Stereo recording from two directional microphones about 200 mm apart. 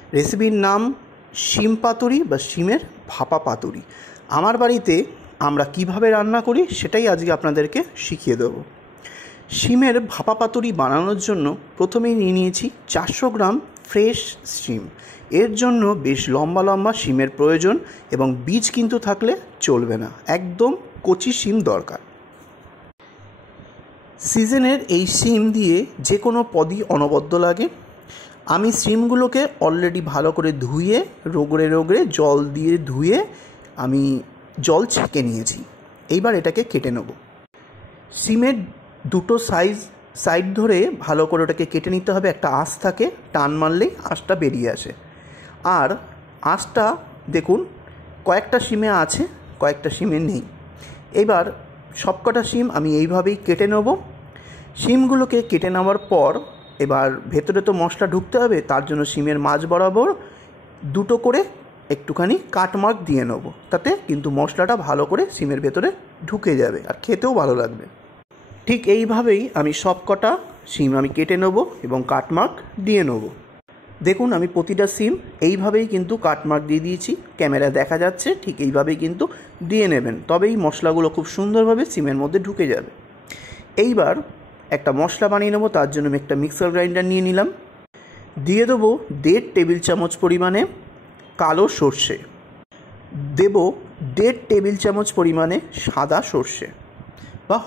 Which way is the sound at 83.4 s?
15° left (ahead or behind).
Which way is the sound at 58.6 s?
10° left (ahead or behind).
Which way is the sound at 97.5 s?
20° left (ahead or behind).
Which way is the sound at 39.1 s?
10° left (ahead or behind).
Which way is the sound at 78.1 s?
5° left (ahead or behind).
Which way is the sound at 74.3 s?
10° left (ahead or behind).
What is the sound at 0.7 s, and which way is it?
A man's voice, 5° left (ahead or behind).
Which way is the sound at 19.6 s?
10° left (ahead or behind).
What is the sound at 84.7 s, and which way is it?
A man's voice, 15° left (ahead or behind).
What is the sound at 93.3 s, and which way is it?
A woman's voice, 15° left (ahead or behind).